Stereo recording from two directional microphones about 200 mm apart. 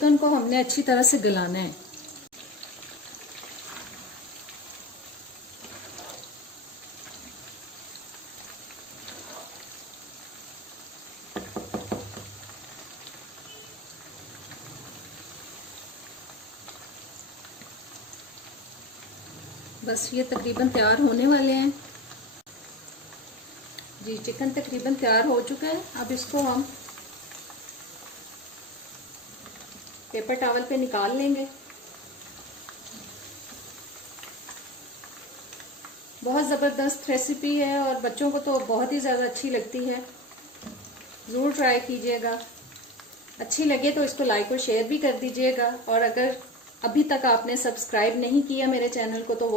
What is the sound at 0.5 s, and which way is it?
A woman's voice, 55° left (ahead or behind).